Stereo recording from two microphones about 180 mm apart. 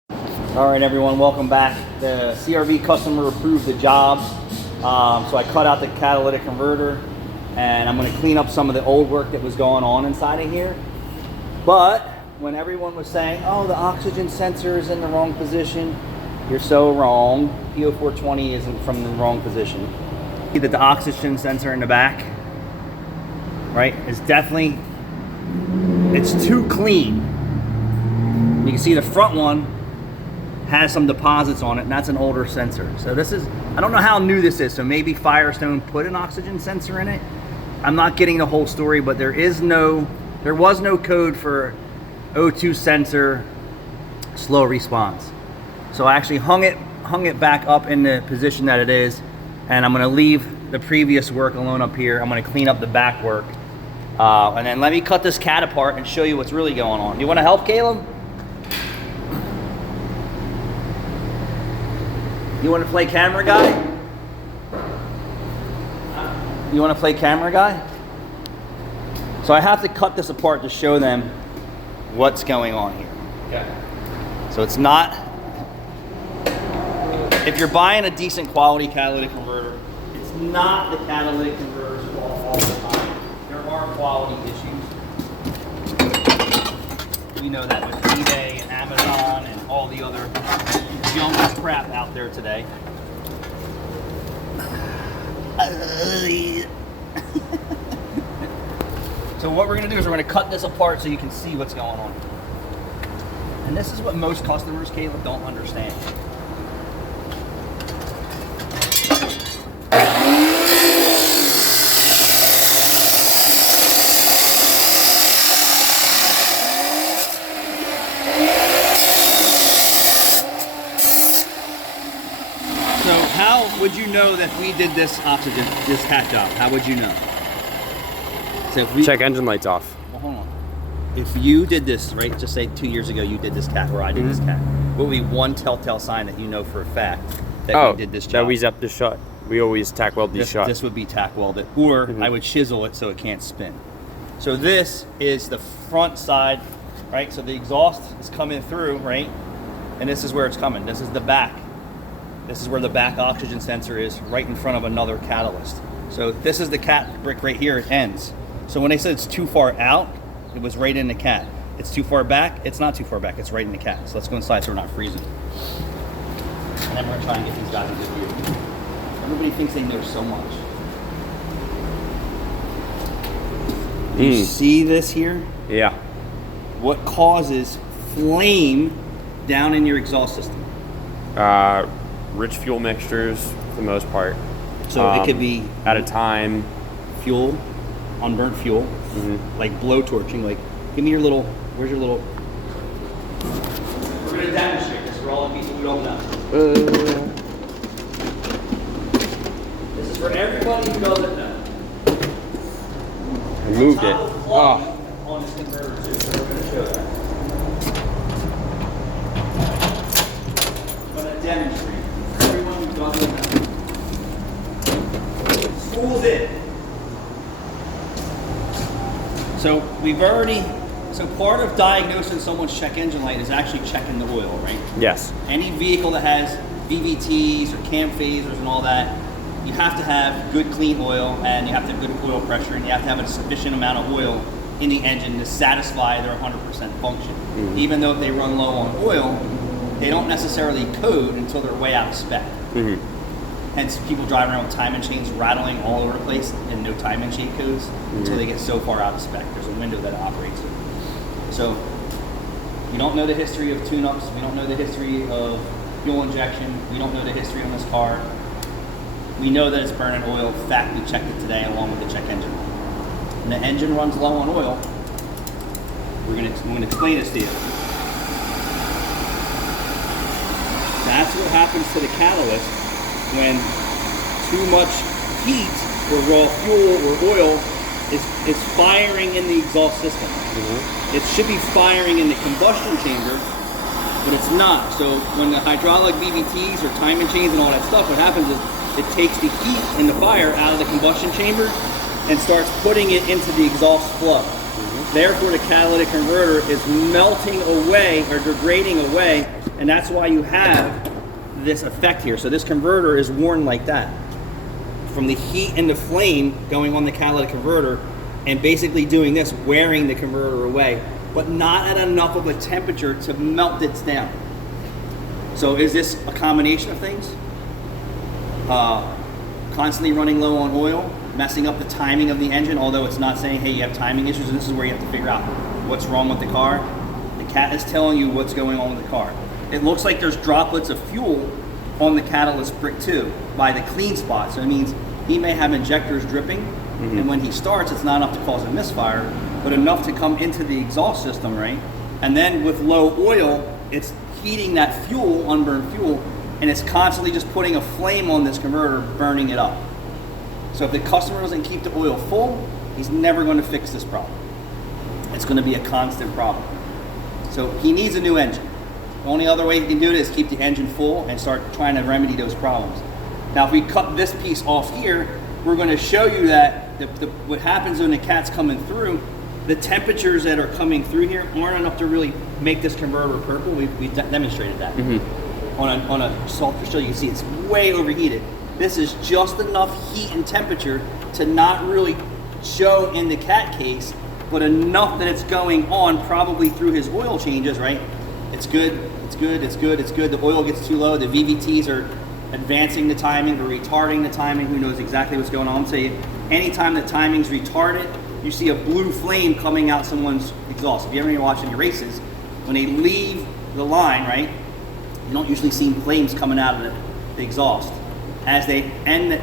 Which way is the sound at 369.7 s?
45° right (ahead or behind).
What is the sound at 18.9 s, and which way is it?
Speech, 20° right (ahead or behind).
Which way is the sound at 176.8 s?
50° right (ahead or behind).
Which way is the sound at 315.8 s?
65° right (ahead or behind).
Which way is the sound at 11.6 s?
20° right (ahead or behind).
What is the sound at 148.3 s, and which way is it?
Speech, 15° right (ahead or behind).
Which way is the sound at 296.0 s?
15° right (ahead or behind).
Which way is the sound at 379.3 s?
25° right (ahead or behind).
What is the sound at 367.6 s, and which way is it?
Speech, 25° right (ahead or behind).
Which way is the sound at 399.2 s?
15° right (ahead or behind).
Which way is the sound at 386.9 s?
20° right (ahead or behind).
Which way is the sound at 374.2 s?
30° right (ahead or behind).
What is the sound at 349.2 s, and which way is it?
A man's voice, 20° right (ahead or behind).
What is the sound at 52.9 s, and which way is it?
Speech, 5° right (ahead or behind).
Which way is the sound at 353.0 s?
20° right (ahead or behind).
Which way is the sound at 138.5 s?
10° right (ahead or behind).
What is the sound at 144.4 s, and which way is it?
Speech, 20° right (ahead or behind).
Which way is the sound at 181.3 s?
5° right (ahead or behind).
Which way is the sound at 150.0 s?
15° right (ahead or behind).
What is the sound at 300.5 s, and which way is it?
Speech, 55° right (ahead or behind).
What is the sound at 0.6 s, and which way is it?
Speech, 25° right (ahead or behind).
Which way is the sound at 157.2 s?
45° right (ahead or behind).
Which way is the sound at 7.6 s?
25° right (ahead or behind).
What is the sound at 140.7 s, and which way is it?
Speech, 85° right.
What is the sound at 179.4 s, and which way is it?
Speech, 60° right (ahead or behind).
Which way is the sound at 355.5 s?
25° right (ahead or behind).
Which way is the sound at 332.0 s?
15° right (ahead or behind).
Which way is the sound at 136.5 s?
15° right (ahead or behind).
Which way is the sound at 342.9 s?
55° right (ahead or behind).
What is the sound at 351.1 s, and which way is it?
A man's voice, 25° right (ahead or behind).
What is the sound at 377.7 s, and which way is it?
Speech, 20° right (ahead or behind).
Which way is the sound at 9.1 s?
30° right (ahead or behind).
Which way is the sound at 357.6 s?
20° right (ahead or behind).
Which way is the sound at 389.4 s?
25° right (ahead or behind).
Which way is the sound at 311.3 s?
50° right (ahead or behind).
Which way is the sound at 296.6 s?
35° right (ahead or behind).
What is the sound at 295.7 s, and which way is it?
Air conditioning, 35° right (ahead or behind).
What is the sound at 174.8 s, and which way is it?
Speech, 35° right (ahead or behind).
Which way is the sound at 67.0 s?
20° right (ahead or behind).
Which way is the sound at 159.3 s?
55° right (ahead or behind).